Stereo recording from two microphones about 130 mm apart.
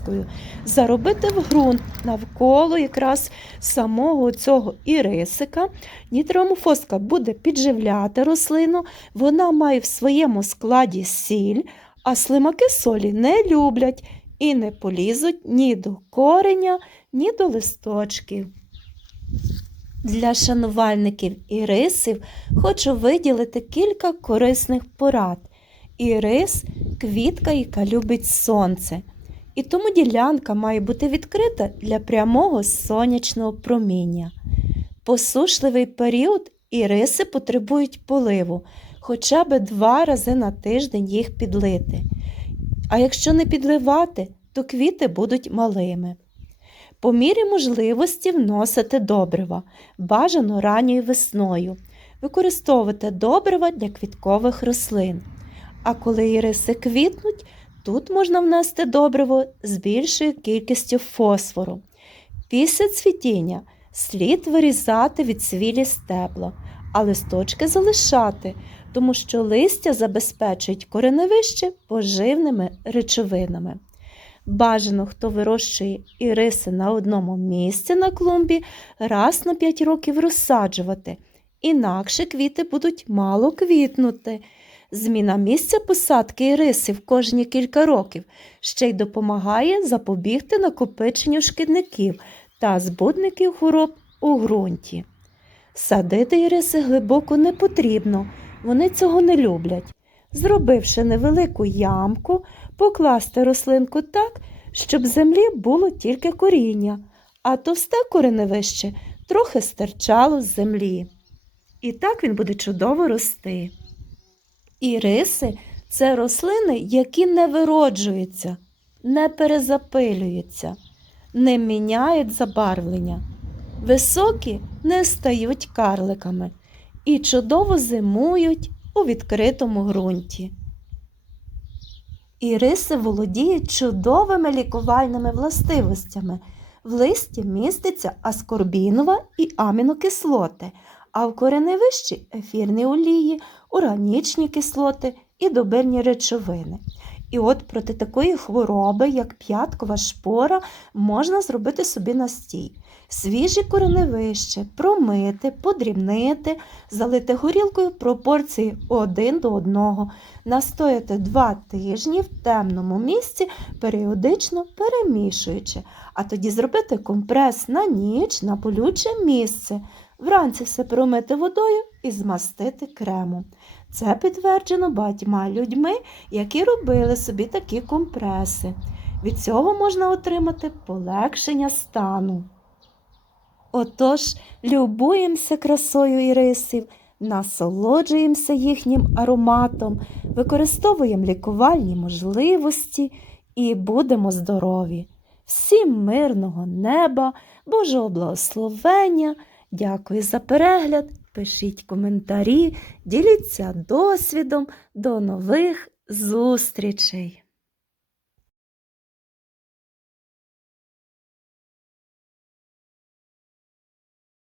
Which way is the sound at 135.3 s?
Centre (ahead or behind).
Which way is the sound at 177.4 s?
25° right (ahead or behind).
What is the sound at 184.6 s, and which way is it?
Speech, 15° left (ahead or behind).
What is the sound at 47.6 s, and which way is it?
A woman's voice, centre (ahead or behind).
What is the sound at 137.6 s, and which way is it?
A woman's voice, 25° right (ahead or behind).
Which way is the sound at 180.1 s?
5° right (ahead or behind).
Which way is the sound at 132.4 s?
25° right (ahead or behind).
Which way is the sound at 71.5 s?
5° left (ahead or behind).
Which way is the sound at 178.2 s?
5° right (ahead or behind).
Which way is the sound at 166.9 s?
Centre (ahead or behind).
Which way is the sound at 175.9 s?
25° right (ahead or behind).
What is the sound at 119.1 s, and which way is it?
A woman's voice, 10° right (ahead or behind).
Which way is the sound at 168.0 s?
30° right (ahead or behind).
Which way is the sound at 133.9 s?
Centre (ahead or behind).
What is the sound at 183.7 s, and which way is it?
Speech, 5° left (ahead or behind).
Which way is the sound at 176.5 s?
Centre (ahead or behind).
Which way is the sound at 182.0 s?
10° left (ahead or behind).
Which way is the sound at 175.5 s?
5° right (ahead or behind).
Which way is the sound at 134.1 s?
25° right (ahead or behind).